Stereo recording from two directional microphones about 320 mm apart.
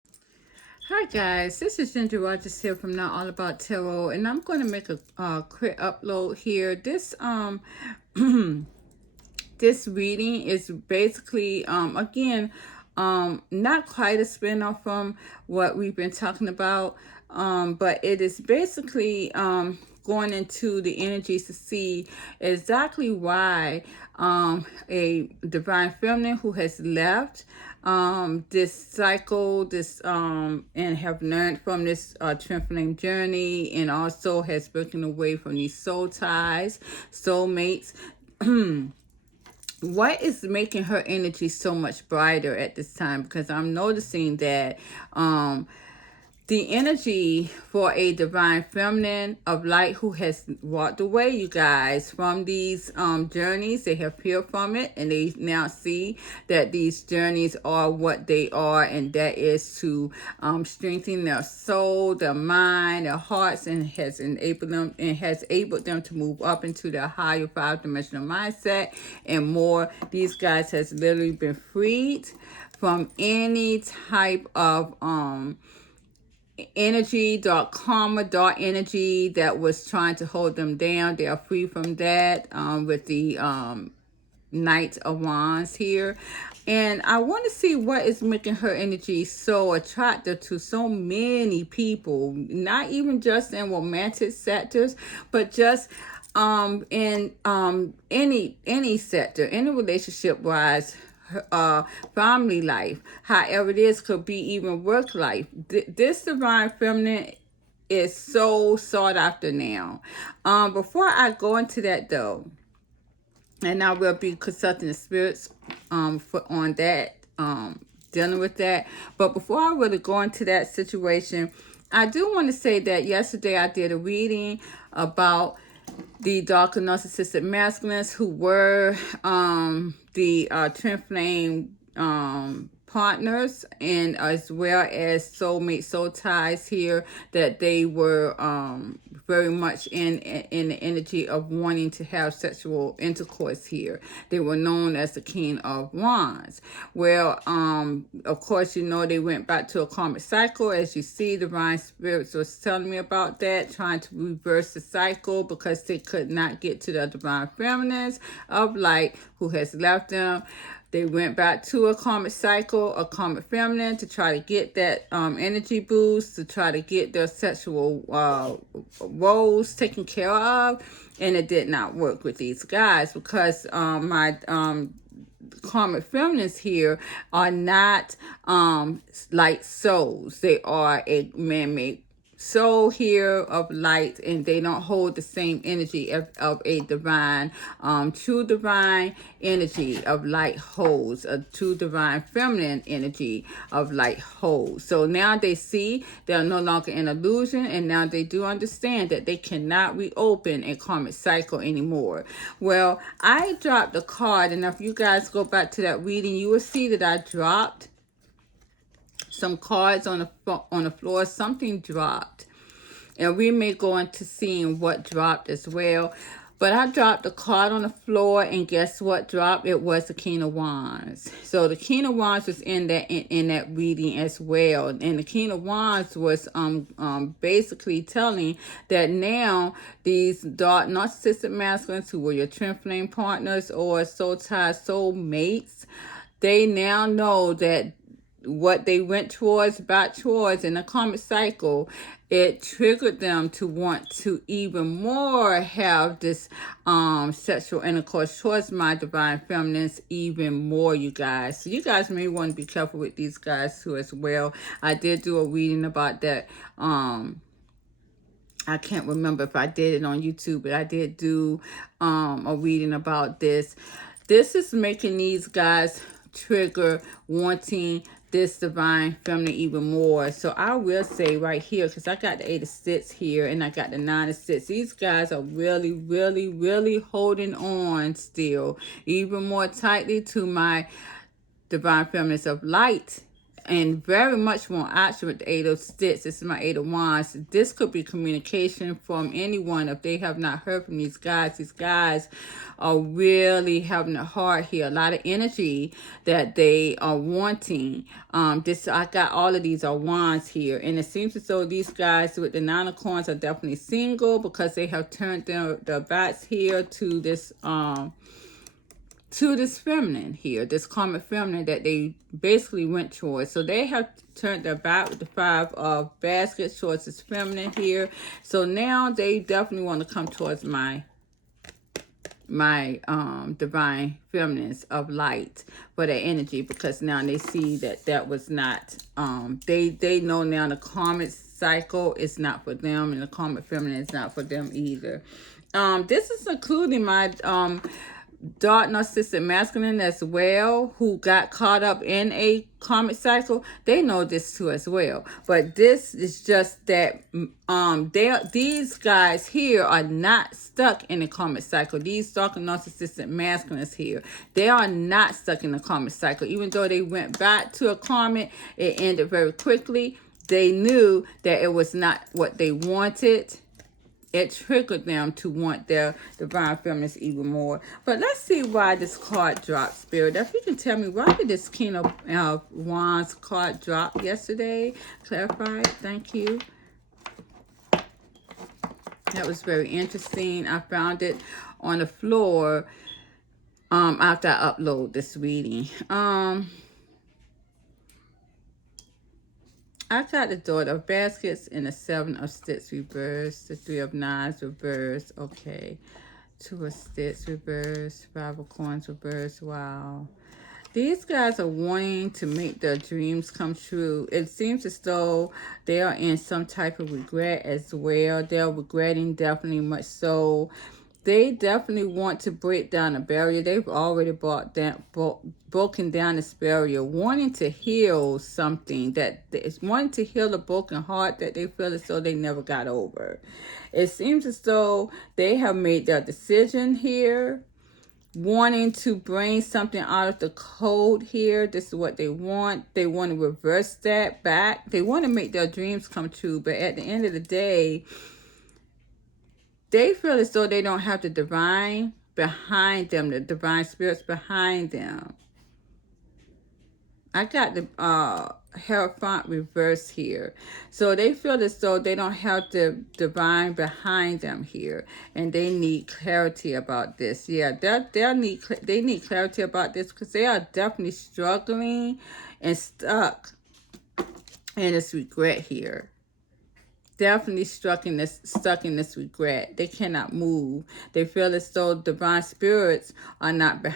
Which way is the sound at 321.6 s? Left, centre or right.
Centre.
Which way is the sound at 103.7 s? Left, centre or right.
Left.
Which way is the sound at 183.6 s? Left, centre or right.
Centre.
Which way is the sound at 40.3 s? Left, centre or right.
Centre.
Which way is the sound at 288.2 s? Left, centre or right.
Centre.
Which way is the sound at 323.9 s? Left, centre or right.
Left.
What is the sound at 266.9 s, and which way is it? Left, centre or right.
Speech, centre.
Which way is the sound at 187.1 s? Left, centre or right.
Centre.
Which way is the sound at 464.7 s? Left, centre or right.
Centre.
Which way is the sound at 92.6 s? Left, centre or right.
Centre.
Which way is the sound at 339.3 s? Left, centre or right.
Centre.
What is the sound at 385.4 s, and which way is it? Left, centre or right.
Speech, centre.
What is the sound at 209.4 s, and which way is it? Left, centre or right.
Speech, centre.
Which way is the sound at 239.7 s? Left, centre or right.
Left.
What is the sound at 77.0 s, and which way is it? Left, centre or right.
Speech, left.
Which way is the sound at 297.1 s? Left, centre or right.
Centre.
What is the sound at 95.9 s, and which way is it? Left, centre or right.
Speech, centre.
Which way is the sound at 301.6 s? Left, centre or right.
Centre.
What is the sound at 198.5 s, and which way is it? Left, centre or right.
Speech, left.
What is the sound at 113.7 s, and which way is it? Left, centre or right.
Speech, centre.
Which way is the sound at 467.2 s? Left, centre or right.
Centre.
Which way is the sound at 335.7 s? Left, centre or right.
Centre.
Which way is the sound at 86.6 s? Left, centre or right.
Centre.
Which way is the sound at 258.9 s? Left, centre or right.
Centre.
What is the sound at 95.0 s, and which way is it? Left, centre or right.
Speech, left.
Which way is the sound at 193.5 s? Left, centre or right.
Centre.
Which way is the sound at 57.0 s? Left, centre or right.
Left.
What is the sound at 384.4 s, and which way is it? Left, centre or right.
Speech, left.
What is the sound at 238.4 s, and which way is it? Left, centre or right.
Speech, centre.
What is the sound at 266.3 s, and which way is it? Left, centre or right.
Speech, left.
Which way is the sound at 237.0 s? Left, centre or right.
Centre.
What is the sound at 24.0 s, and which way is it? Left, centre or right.
Speech, centre.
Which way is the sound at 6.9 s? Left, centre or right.
Centre.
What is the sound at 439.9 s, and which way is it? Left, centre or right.
Speech, centre.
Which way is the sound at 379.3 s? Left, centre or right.
Centre.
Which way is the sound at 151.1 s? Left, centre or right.
Centre.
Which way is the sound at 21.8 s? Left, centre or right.
Right.